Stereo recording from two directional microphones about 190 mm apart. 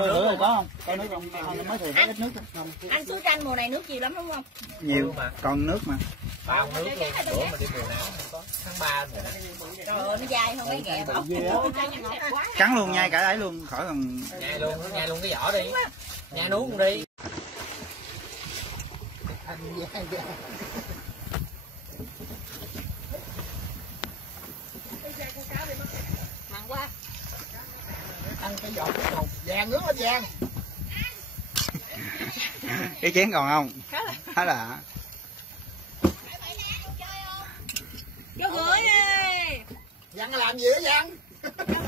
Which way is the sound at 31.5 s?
Centre (ahead or behind).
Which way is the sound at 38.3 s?
45° left (ahead or behind).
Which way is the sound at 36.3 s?
55° right (ahead or behind).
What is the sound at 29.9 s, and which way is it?
Speech, 10° right (ahead or behind).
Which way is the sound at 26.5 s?
10° left (ahead or behind).